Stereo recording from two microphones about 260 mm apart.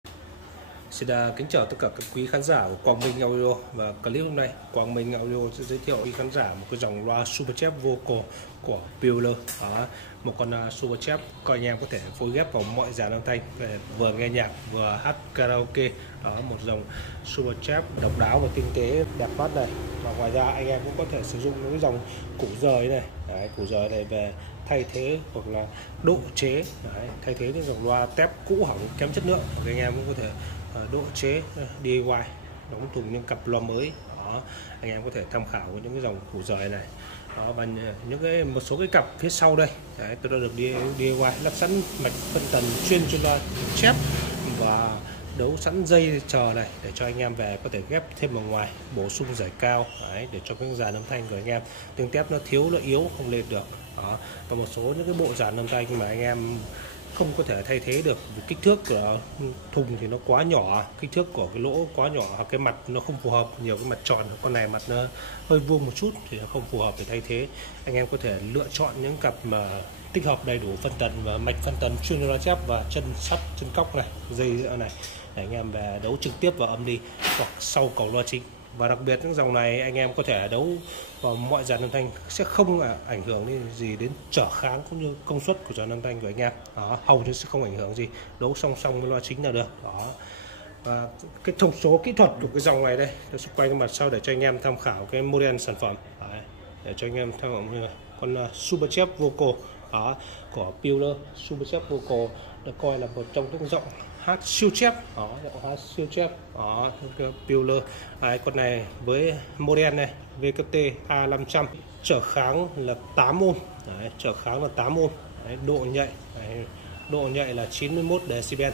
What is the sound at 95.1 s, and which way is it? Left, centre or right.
A man's voice, right.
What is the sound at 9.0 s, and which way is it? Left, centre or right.
Speech, right.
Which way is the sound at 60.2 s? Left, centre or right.
Right.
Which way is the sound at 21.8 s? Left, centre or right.
Right.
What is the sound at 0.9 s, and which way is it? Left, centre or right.
Speech, right.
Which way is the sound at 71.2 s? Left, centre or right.
Right.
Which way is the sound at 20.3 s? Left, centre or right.
Right.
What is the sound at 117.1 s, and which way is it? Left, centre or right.
A man's voice, right.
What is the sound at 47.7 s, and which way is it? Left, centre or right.
Speech, right.